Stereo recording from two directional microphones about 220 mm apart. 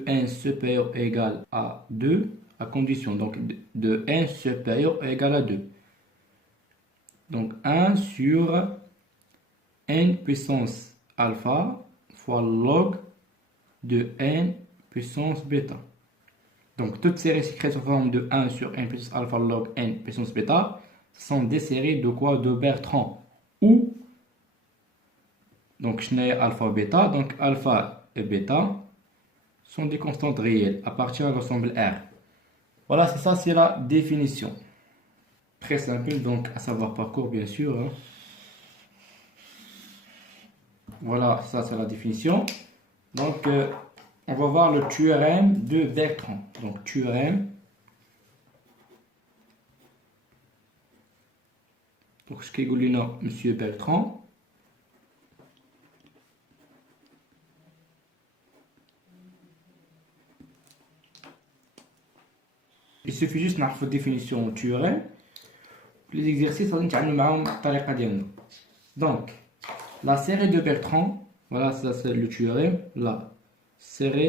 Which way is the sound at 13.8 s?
45° right (ahead or behind).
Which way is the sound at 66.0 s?
35° right (ahead or behind).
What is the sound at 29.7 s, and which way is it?
Speech, 45° right (ahead or behind).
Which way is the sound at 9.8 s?
45° right (ahead or behind).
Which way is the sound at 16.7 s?
40° right (ahead or behind).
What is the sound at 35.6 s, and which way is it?
Speech, 40° right (ahead or behind).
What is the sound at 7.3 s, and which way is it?
Speech, 45° right (ahead or behind).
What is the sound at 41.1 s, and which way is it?
Speech, 40° right (ahead or behind).